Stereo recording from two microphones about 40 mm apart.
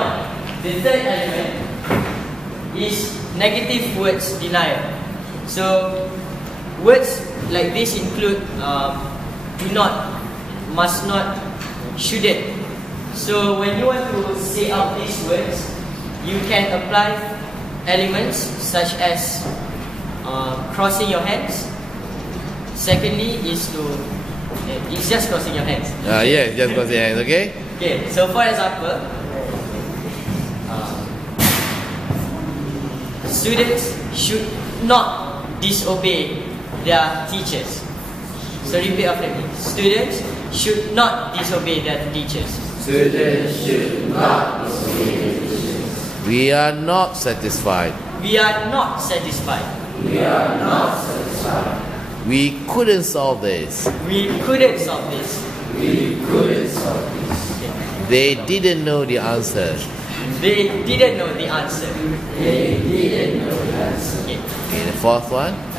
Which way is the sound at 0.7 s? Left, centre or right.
Centre.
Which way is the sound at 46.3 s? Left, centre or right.
Centre.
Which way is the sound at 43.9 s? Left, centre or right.
Centre.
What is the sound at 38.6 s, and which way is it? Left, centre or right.
A man's voice, centre.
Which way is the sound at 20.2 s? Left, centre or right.
Centre.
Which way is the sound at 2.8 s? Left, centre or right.
Centre.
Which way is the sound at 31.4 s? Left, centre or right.
Centre.